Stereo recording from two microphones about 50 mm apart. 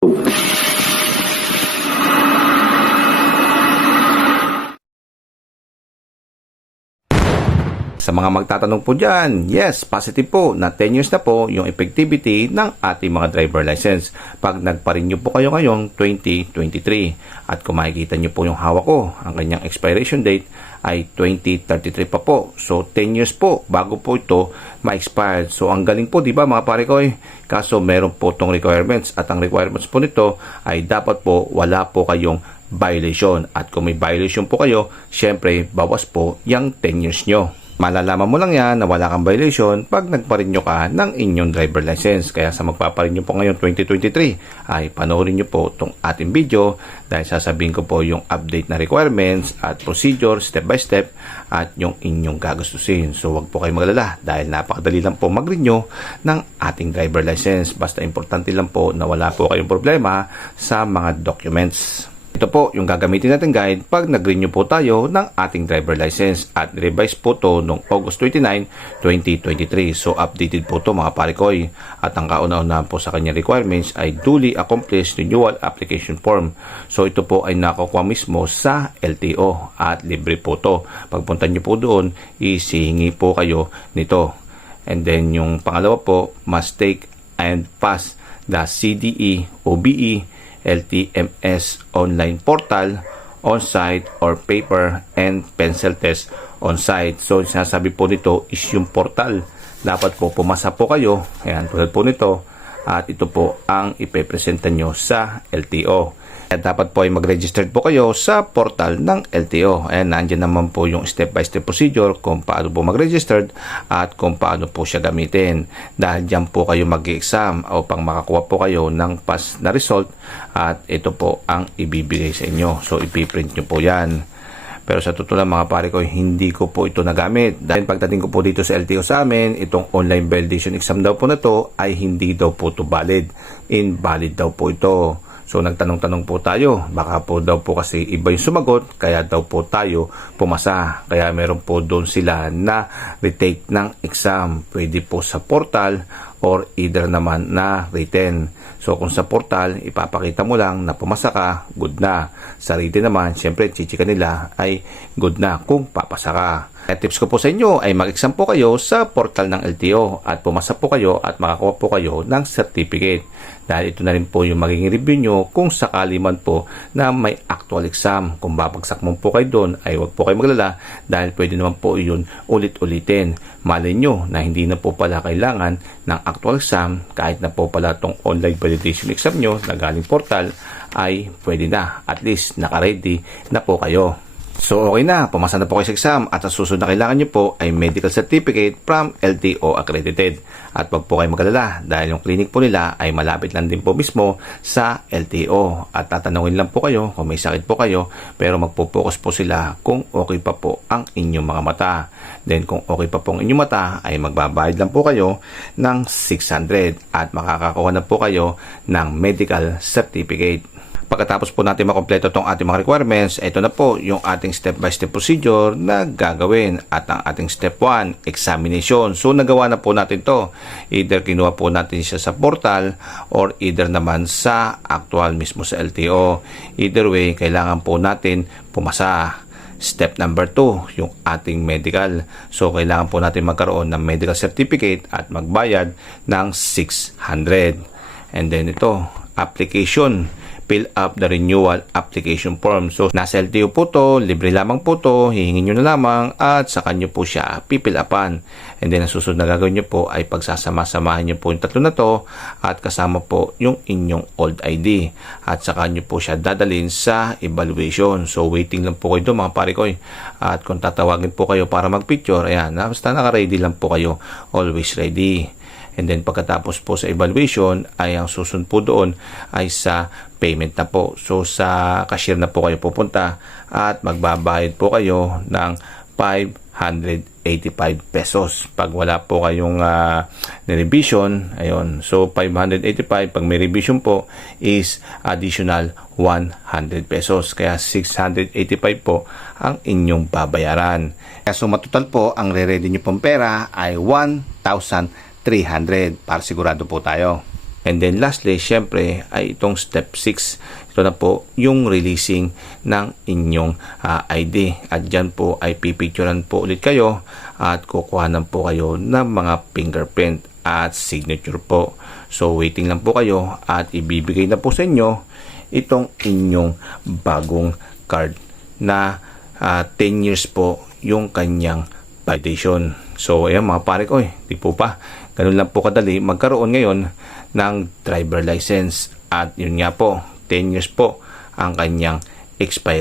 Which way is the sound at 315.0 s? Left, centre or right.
Left.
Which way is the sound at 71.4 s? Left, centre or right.
Centre.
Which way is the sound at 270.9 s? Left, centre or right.
Right.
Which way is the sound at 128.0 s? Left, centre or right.
Right.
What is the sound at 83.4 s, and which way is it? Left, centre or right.
Speech, right.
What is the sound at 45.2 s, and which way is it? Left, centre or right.
Speech, right.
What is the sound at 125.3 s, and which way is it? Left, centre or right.
Speech, right.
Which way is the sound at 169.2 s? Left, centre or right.
Right.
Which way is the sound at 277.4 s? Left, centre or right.
Left.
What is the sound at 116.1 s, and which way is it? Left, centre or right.
Speech, centre.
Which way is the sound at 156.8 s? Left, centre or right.
Centre.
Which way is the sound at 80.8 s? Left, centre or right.
Right.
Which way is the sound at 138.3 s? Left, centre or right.
Right.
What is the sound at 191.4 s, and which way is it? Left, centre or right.
Speech, right.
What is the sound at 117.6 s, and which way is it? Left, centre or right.
Speech, right.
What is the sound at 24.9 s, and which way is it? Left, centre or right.
Speech, right.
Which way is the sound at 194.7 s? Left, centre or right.
Right.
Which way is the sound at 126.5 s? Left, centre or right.
Right.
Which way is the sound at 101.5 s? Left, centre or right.
Right.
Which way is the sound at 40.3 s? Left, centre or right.
Centre.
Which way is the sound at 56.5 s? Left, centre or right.
Centre.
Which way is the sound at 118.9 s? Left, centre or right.
Right.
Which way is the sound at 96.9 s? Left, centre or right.
Right.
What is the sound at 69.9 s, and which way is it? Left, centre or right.
Speech, centre.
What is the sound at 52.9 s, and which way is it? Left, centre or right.
Speech, right.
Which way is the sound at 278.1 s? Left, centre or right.
Left.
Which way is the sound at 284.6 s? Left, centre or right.
Centre.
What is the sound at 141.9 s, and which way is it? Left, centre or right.
Speech, right.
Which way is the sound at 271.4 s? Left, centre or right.
Centre.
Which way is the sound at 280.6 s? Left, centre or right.
Right.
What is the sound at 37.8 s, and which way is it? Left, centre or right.
A man's voice, centre.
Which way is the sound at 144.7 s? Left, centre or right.
Right.